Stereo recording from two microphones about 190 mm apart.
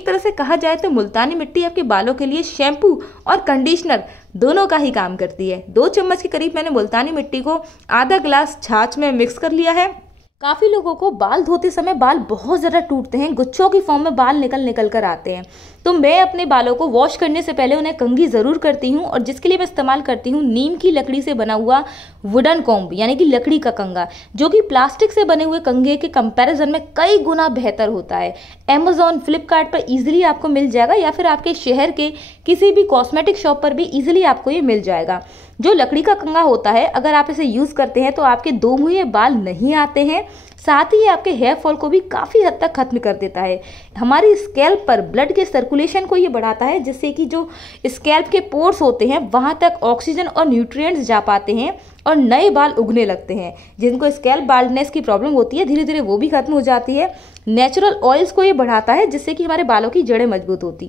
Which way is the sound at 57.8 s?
Centre (ahead or behind).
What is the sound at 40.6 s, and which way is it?
A woman's voice, centre (ahead or behind).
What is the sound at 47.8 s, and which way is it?
A woman's voice, 5° left (ahead or behind).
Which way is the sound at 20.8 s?
5° left (ahead or behind).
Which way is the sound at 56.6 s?
15° left (ahead or behind).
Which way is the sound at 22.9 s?
Centre (ahead or behind).